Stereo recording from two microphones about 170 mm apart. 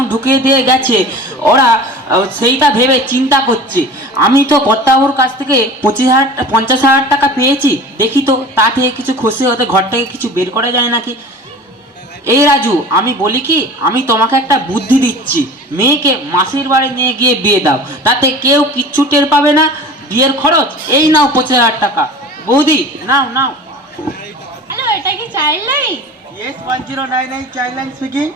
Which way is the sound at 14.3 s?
15° right (ahead or behind).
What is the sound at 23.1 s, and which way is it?
A woman's voice, 15° right (ahead or behind).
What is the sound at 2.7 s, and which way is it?
A woman's voice, 15° right (ahead or behind).